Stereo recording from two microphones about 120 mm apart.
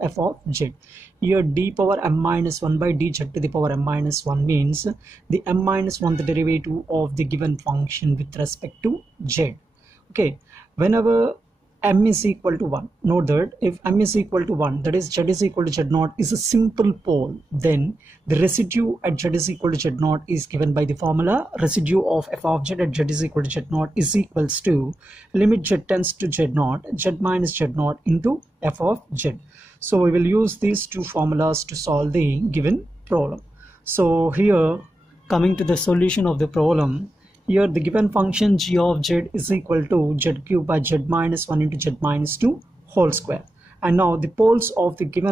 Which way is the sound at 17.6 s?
20° right (ahead or behind).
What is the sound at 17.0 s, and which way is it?
Speech, 40° right (ahead or behind).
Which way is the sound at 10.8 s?
25° right (ahead or behind).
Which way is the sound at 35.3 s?
10° left (ahead or behind).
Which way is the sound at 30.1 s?
15° right (ahead or behind).